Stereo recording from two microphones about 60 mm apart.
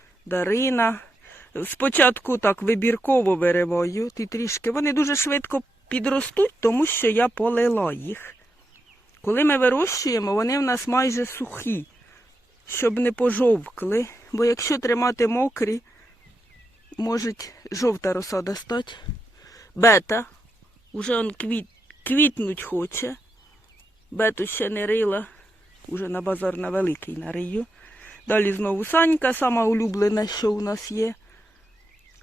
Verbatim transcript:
Дарина. Спочатку так вибірково вириваю ті трішки. Вони дуже швидко підростуть, тому що я полила їх. Коли ми вирощуємо, вони в нас майже сухі, щоб не пожовкли. Бо якщо тримати мокрі, може жовта розсада стати. Бета. Уже он квіт, квітнуть хоче. Бету ще не рила. Уже на базар на великий нарию. Далі знову Санька, сама улюблена, що у нас є.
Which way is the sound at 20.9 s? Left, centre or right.
Centre.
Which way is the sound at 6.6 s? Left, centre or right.
Left.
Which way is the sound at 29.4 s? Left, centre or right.
Left.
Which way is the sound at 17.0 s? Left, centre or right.
Left.